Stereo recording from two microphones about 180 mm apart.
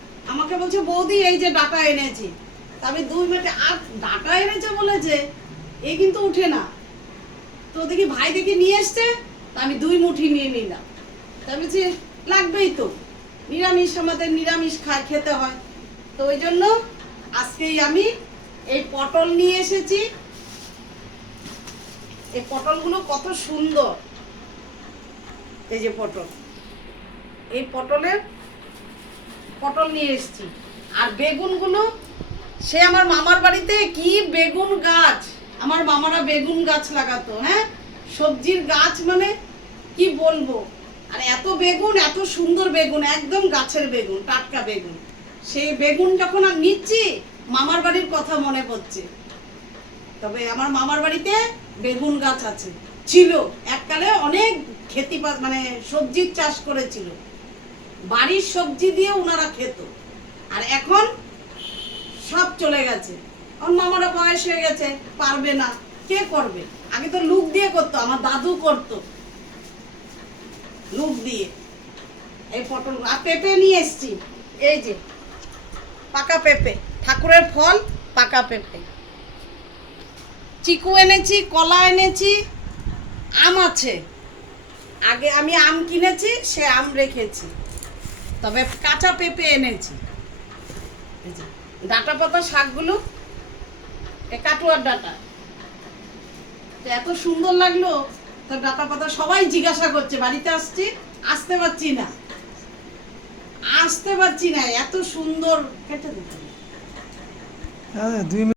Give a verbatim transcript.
আমাকে বলছে বৌদি এই যে ডাটা এনেছি, তবে দুই মিনিটে আর ডাটা এনেছে বলেছে, এ কিন্তু উঠে না। তো দেখি ভাই দেখি নিয়ে এসছে, তা আমি দুই মুঠি নিয়ে নিলাম। তা বলছি লাগবেই তো, নিরামিষ আমাদের নিরামিষ খায় খেতে হয়, তো ওই জন্য আজকেই আমি এই পটল নিয়ে এসেছি। এই পটলগুলো কত সুন্দর, এই যে পটল, এই পটলের পটল নিয়ে এসেছি। আর বেগুনগুলো সে আমার মামার বাড়িতে কি বেগুন গাছ, আমার মামারা বেগুন গাছ লাগাতো, হ্যাঁ সবজির গাছ মানে কি বলবো। আর এত বেগুন, এত সুন্দর বেগুন, একদম গাছের বেগুন, টাটকা বেগুন। সেই বেগুন যখন আর নিচ্ছি মামার বাড়ির কথা মনে পড়ছে। তবে আমার মামার বাড়িতে বেগুন গাছ আছে, ছিল এককালে, অনেক খেতি মানে সবজির চাষ করেছিল, বাড়ির সবজি দিয়ে ওনারা খেত। আর এখন সব চলে গেছে, আমার মামারা বয়স হয়ে গেছে, পারবে না, কে করবে? আগে তো লুক দিয়ে করতো, আমার দাদু করতো লুক দিয়ে। এই পটল আর পেঁপে নিয়ে এসছি, এই যে পাকা পেঁপে, ঠাকুরের ফল পাকা পেঁপে। চিকু এনেছি, কলা এনেছি, আম আছে। আগে আমি আম কিনেছি, সে আম রেখেছি। তবে কাঁচা পেঁপে এনেছি। এই যে ডাটা পাতা শাকগুলো, এ কাটুয়ার ডাটা, এত সুন্দর লাগলো। তো ডাটা পাতা সবাই জিজ্ঞাসা করছে, বাড়িতে আসছি আসতে পারছি না, আসতে পারছি না, এত সুন্দর। কেটে দিতে দুই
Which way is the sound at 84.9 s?
45° right (ahead or behind).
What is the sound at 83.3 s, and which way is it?
Speech, 50° right (ahead or behind).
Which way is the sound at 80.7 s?
60° right (ahead or behind).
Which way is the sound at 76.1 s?
75° right (ahead or behind).